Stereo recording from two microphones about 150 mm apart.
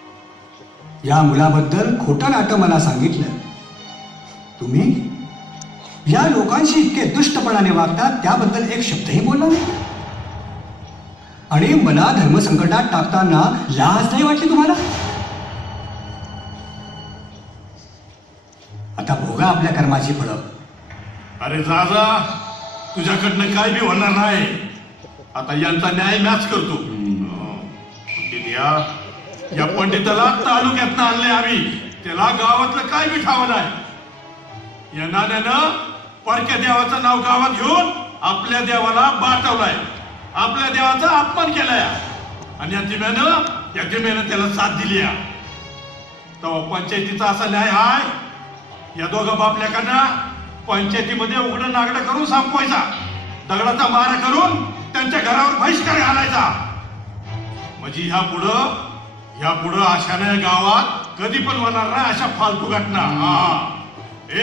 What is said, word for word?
या मुलाबद्दल खोटं नाटं मला सांगितलं. तुम्ही या लोकांशी इतके दुष्टपणाने वागतात त्याबद्दल एक शब्दही बोलला नाही. आणि मला धर्मसंकटात टाकताना लाज नाही वाटली तुम्हाला? आता भोगा आपल्या कर्माची फळं. अरे दादा, तुझ्याकडनं काय बी होणार नाही. आता यांचा न्याय मॅच करतो. या पंडिताला तालुक्यात आणले आम्ही. त्याला गावातलं काय बी ठाव नाही. या नाण्यानं परक्या देवाचं नाव गावात घेऊन आपल्या देवाला बाटवलाय. आपल्या देवाचा अपमान केलाय. आणि यतिम्यानं यतिम्यानं त्याला साथ दिली. तेव्हा पंचायतीचा असा न्याय हाय. या दोघा बापल्याकांना पंचायतीमध्ये उघडं नागडं करून संपवायचा. दगडाचा मारा करून त्यांच्या घरावर बहिष्कार घालायचा. म्हणजे ह्या पुढं ह्या पुढं अशाने गावात कधी पण होणार नाही अशा फालतू घटना.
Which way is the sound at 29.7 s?
5° right (ahead or behind).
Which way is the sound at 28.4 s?
5° right (ahead or behind).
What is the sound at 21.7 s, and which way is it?
A man's voice, 5° right (ahead or behind).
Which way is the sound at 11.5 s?
5° right (ahead or behind).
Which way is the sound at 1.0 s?
5° right (ahead or behind).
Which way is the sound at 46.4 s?
5° right (ahead or behind).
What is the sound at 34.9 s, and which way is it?
A man's voice, 5° right (ahead or behind).